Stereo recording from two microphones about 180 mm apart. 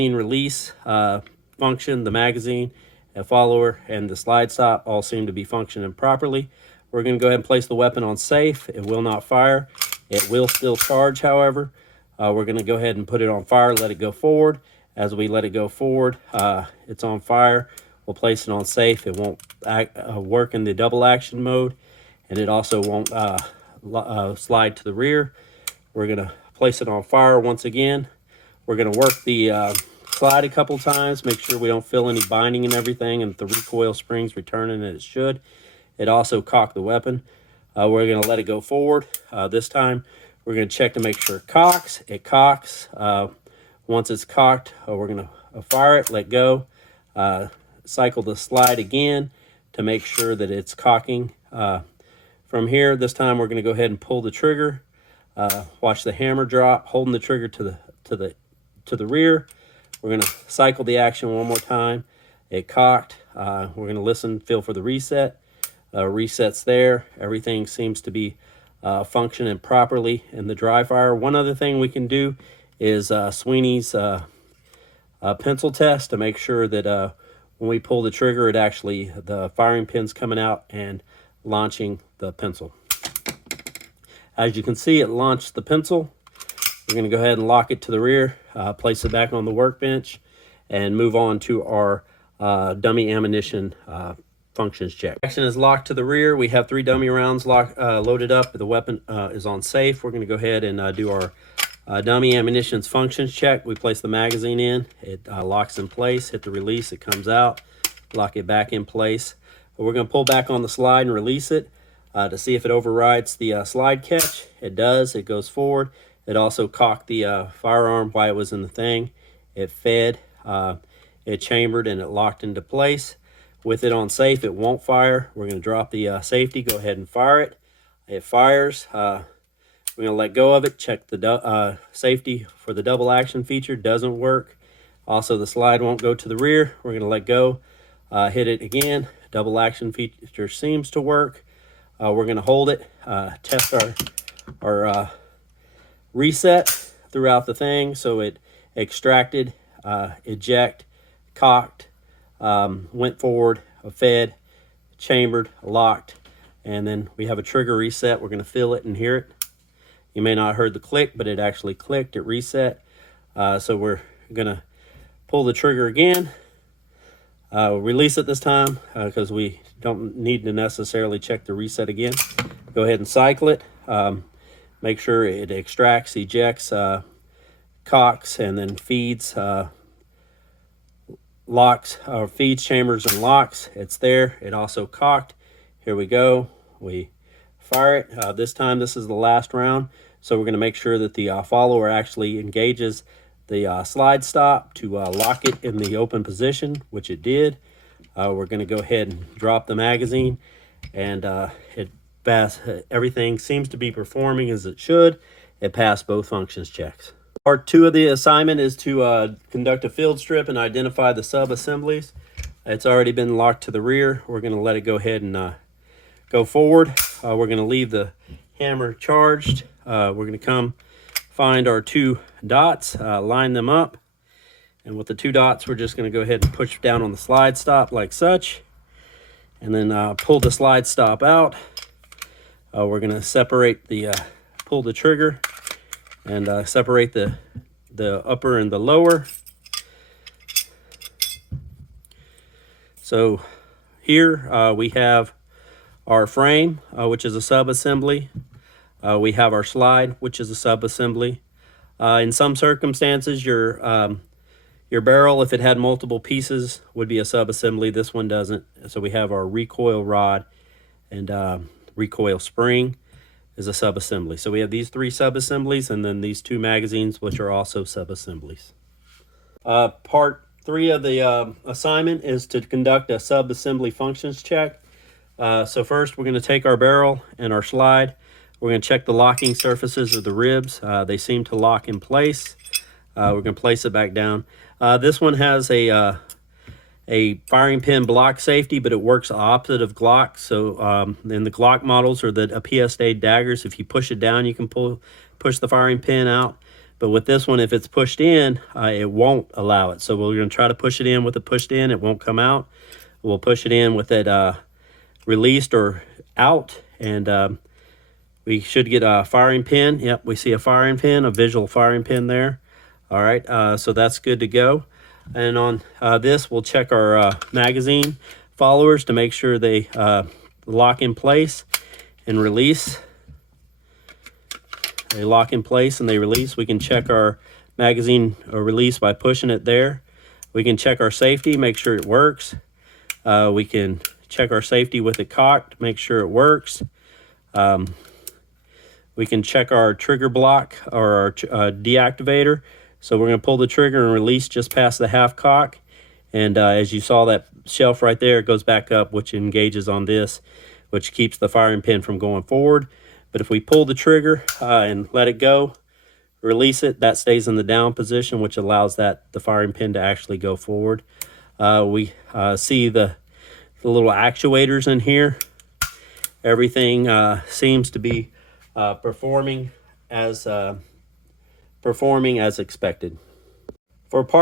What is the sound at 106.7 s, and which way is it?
Speech, 40° right (ahead or behind).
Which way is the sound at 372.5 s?
10° right (ahead or behind).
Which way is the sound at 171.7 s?
20° right (ahead or behind).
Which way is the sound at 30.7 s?
25° right (ahead or behind).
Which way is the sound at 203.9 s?
90° right.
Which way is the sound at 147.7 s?
20° right (ahead or behind).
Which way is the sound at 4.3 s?
20° right (ahead or behind).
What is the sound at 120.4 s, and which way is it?
Speech, 35° right (ahead or behind).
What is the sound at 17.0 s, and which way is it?
Speech, 25° right (ahead or behind).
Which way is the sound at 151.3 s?
35° right (ahead or behind).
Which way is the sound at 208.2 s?
25° right (ahead or behind).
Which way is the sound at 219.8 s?
45° right (ahead or behind).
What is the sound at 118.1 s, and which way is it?
Speech, 40° right (ahead or behind).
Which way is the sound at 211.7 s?
50° right (ahead or behind).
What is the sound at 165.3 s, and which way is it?
Speech, 35° right (ahead or behind).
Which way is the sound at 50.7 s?
35° right (ahead or behind).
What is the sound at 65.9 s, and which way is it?
Speech, 35° right (ahead or behind).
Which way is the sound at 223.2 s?
55° right (ahead or behind).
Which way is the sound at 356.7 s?
40° right (ahead or behind).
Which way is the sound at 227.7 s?
35° right (ahead or behind).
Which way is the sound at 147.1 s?
35° right (ahead or behind).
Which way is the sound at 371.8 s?
30° right (ahead or behind).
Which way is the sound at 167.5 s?
30° right (ahead or behind).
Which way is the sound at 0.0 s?
35° right (ahead or behind).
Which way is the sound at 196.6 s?
30° right (ahead or behind).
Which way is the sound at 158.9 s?
40° right (ahead or behind).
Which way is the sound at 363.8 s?
55° right (ahead or behind).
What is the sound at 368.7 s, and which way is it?
Speech, 55° right (ahead or behind).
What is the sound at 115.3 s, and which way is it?
Speech, 30° right (ahead or behind).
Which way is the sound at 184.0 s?
40° right (ahead or behind).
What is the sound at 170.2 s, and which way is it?
Speech, 20° right (ahead or behind).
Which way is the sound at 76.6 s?
20° right (ahead or behind).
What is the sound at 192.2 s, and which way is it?
Speech, 20° right (ahead or behind).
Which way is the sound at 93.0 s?
10° right (ahead or behind).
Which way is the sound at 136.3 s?
45° right (ahead or behind).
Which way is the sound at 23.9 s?
35° right (ahead or behind).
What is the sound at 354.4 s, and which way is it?
Speech, 35° right (ahead or behind).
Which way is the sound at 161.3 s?
20° right (ahead or behind).